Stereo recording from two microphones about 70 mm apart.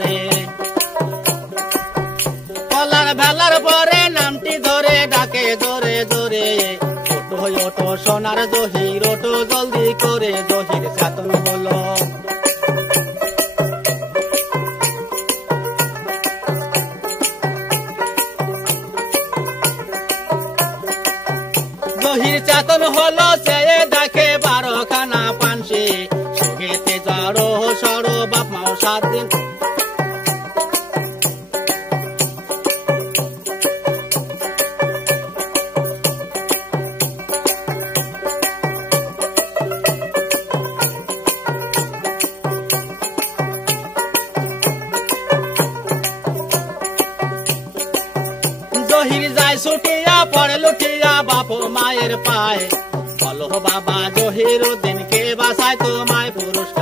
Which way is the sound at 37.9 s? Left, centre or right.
Right.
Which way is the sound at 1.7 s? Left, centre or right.
Right.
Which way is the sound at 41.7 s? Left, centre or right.
Right.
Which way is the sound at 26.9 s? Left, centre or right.
Centre.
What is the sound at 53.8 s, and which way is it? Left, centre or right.
Music, centre.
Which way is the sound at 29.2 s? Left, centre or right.
Right.